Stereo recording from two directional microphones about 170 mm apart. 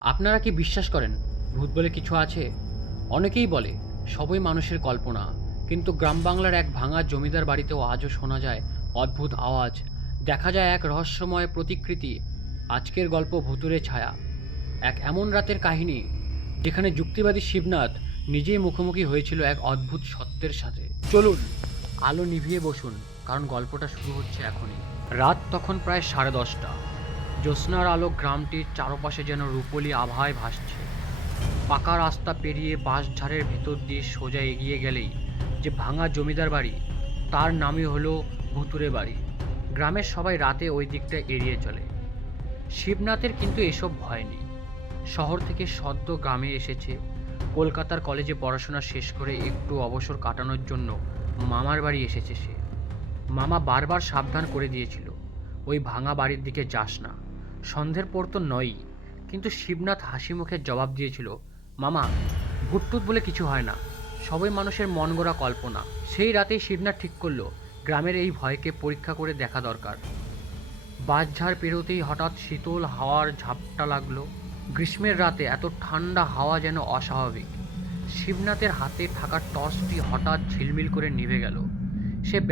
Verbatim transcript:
আপনারা কি বিশ্বাস করেন ভূত বলে কিছু আছে? অনেকেই বলে সবই মানুষের কল্পনা, কিন্তু গ্রাম বাংলার এক ভাঙা জমিদার বাড়িতেও আজও শোনা যায় অদ্ভুত আওয়াজ, দেখা যায় এক রহস্যময় প্রতিকৃতি। আজকের গল্প ভুতুরে ছায়া, এক এমন রাতের কাহিনী যেখানে যুক্তিবাদী শিবনাথ নিজেই মুখোমুখি হয়েছিল এক অদ্ভুত সত্যের সাথে। চলুন আলো নিভিয়ে বসুন, কারণ গল্পটা শুরু হচ্ছে এখনই। রাত তখন প্রায় সাড়ে দশটা। জ্যোৎস্নার আলো গ্রামটির চারপাশে যেন রূপলি আভায় ভাসছে। পাকা রাস্তা পেরিয়ে বাঁশঝাড়ের ভেতর দিয়ে সোজা এগিয়ে গেলেই যে ভাঙা জমিদার বাড়ি, তার নামই হলো ভুতুরে বাড়ি। গ্রামের সবাই রাতে ওই দিকটা এড়িয়ে চলে। শিবনাথের কিন্তু এসব ভয় নেই। শহর থেকে সদ্য গ্রামে এসেছে, কলকাতার কলেজে পড়াশোনা শেষ করে একটু অবসর কাটানোর জন্য মামার বাড়ি এসেছে সে। মামা বারবার সাবধান করে দিয়েছিল, ওই ভাঙা বাড়ির দিকে যাস না, সন্ধ্যের পর তো নয়ই। কিন্তু শিবনাথ হাসি মুখে জবাব দিয়েছিল, মামা ভূতটুত বলে কিছু হয় না, সবই মানুষের মন গড়া কল্পনা। সেই রাতেই শিবনাথ ঠিক করলো গ্রামের এই ভয়কে পরীক্ষা করে দেখা দরকার। বাঁশঝাড় পেরোতেই হঠাৎ শীতল হাওয়ার ঝাপটা লাগলো। গ্রীষ্মের রাতে এত ঠান্ডা হাওয়া যেন অস্বাভাবিক। শিবনাথের হাতে থাকা টর্চটি হঠাৎ ঝিলমিল করে নিভে গেল। সে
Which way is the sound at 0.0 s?
40° right (ahead or behind).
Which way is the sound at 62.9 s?
15° right (ahead or behind).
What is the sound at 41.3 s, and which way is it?
Speech, 15° right (ahead or behind).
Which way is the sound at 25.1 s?
15° right (ahead or behind).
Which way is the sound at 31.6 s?
15° right (ahead or behind).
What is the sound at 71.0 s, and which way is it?
A woman's voice, 20° right (ahead or behind).